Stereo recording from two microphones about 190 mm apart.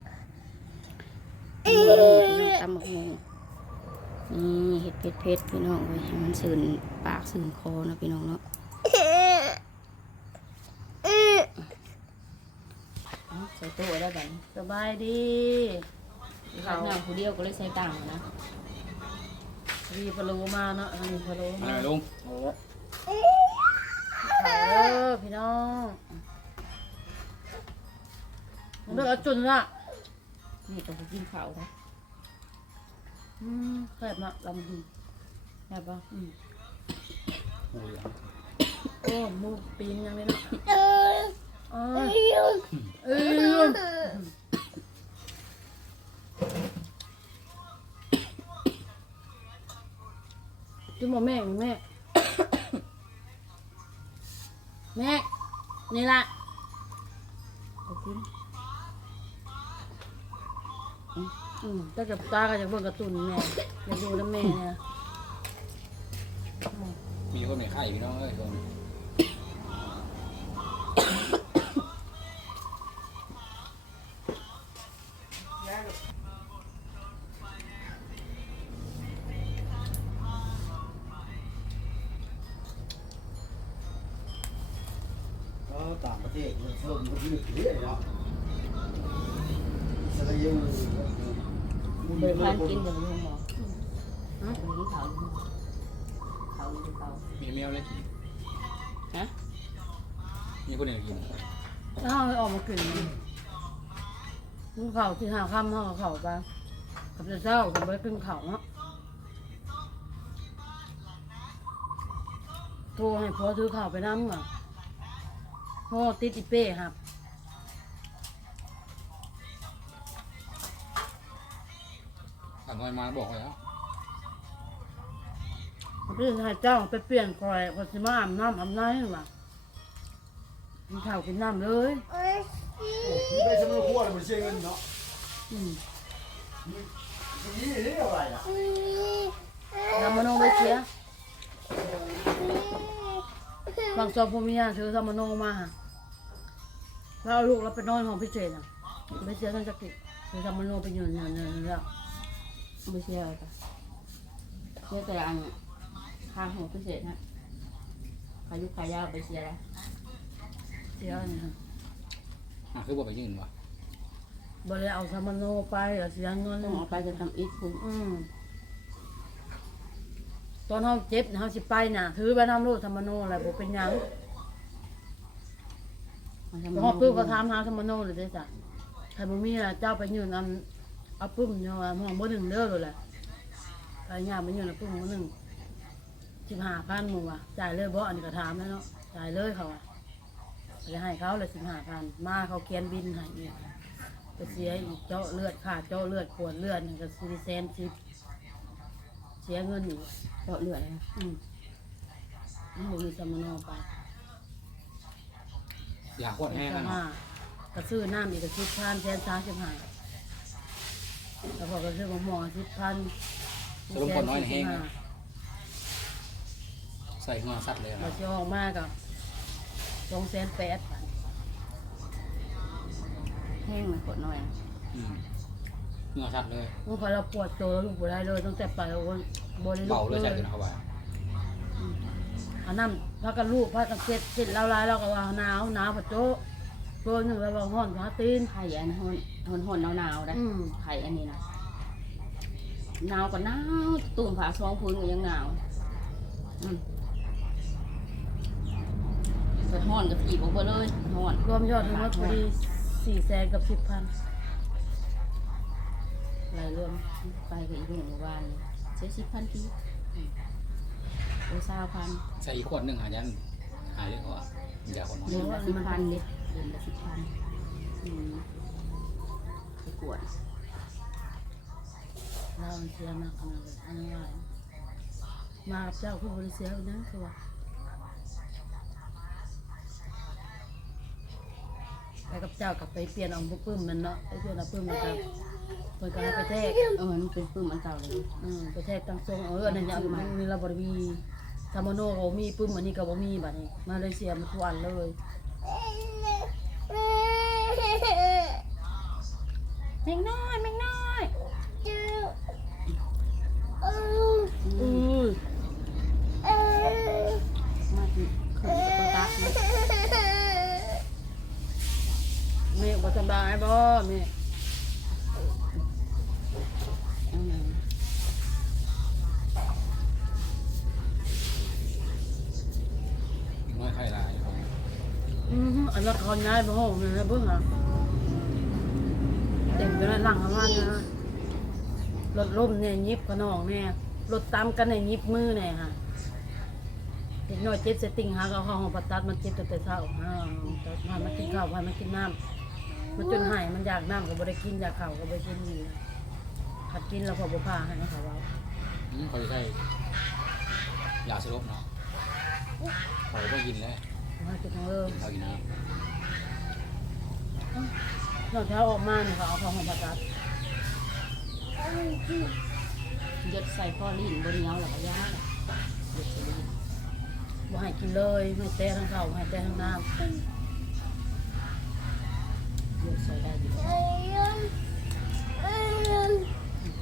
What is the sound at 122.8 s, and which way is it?
Speech, 30° left (ahead or behind).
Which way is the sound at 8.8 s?
20° right (ahead or behind).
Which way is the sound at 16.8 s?
25° right (ahead or behind).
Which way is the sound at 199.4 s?
5° left (ahead or behind).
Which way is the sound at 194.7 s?
5° left (ahead or behind).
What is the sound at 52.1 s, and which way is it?
Cough, 25° right (ahead or behind).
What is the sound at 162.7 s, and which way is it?
Speech, 25° left (ahead or behind).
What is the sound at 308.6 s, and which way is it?
Baby cry, 15° right (ahead or behind).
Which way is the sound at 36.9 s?
30° right (ahead or behind).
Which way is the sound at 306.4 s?
15° right (ahead or behind).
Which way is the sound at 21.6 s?
30° left (ahead or behind).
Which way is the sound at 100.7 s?
25° left (ahead or behind).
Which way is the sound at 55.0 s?
Centre (ahead or behind).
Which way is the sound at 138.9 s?
20° right (ahead or behind).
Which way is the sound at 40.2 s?
25° right (ahead or behind).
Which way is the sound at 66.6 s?
45° right (ahead or behind).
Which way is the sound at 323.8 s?
25° left (ahead or behind).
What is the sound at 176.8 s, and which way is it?
A woman's voice, 5° left (ahead or behind).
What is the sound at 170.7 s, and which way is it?
A woman's voice, centre (ahead or behind).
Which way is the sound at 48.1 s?
30° right (ahead or behind).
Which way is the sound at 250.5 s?
20° right (ahead or behind).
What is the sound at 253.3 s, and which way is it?
Speech, 10° left (ahead or behind).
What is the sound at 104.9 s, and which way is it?
Speech, 10° left (ahead or behind).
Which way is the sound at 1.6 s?
30° right (ahead or behind).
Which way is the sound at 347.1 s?
5° left (ahead or behind).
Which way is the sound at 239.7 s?
25° right (ahead or behind).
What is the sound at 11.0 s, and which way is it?
Babbling, 20° right (ahead or behind).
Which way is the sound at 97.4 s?
25° left (ahead or behind).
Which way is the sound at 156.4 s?
25° right (ahead or behind).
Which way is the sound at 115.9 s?
5° left (ahead or behind).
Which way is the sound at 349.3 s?
25° left (ahead or behind).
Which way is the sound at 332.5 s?
10° left (ahead or behind).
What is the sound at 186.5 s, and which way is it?
A woman's voice, 5° left (ahead or behind).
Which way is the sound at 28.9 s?
5° left (ahead or behind).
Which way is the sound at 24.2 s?
10° right (ahead or behind).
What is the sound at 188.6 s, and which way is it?
A woman's voice, 5° left (ahead or behind).